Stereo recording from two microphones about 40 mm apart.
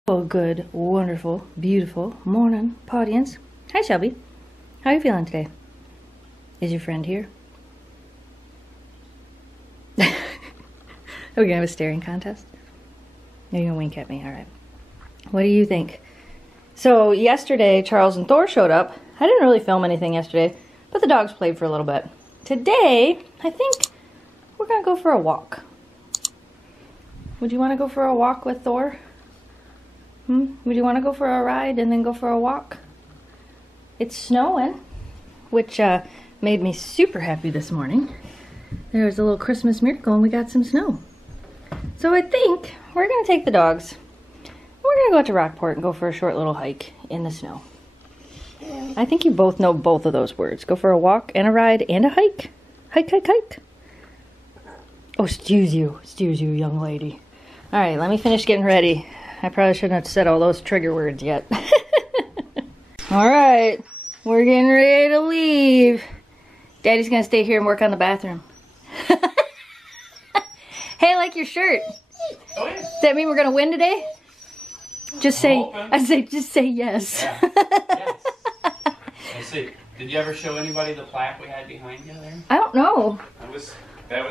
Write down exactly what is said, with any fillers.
Well, good, wonderful, beautiful morning, audience. Hi, Shelby. How are you feeling today? Is your friend here? Are we gonna have a staring contest? You're gonna wink at me, all right. What do you think? So yesterday, Charles and Thor showed up. I didn't really film anything yesterday, but the dogs played for a little bit. Today, I think we're gonna go for a walk. Would you want to go for a walk with Thor? Hmm? Would you want to go for a ride and then go for a walk? It's snowing, which uh, made me super happy this morning. There was a little Christmas miracle and we got some snow. So I think we're going to take the dogs. We're going to go out to Rockport and go for a short little hike in the snow. I think you both know both of those words. Go for a walk and a ride and a hike. Hike, hike, hike. Oh, excuse you. Excuse you, young lady. All right, let me finish getting ready. I probably shouldn't have said all those trigger words yet. All right, we're getting ready to leave. Daddy's gonna stay here and work on the bathroom. Hey, I like your shirt. Oh, yeah. Does that mean we're gonna win today? Just say, I say, just say yes. Yeah. Yes. I see. Did you ever show anybody the plaque we had behind you there? I don't know. I was. That was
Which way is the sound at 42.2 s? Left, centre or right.
Centre.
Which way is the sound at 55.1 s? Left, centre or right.
Centre.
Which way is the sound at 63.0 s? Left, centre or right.
Centre.